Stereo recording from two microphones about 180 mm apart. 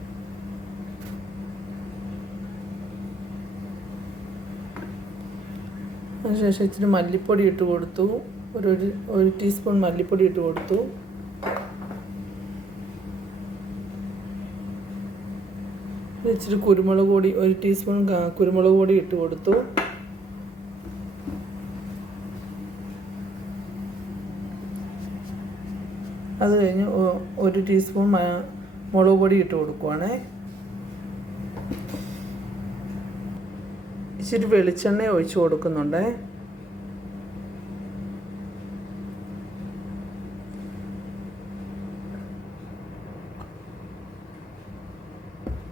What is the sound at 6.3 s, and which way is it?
Speech, 30° right (ahead or behind).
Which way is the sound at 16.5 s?
35° right (ahead or behind).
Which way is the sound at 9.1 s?
30° right (ahead or behind).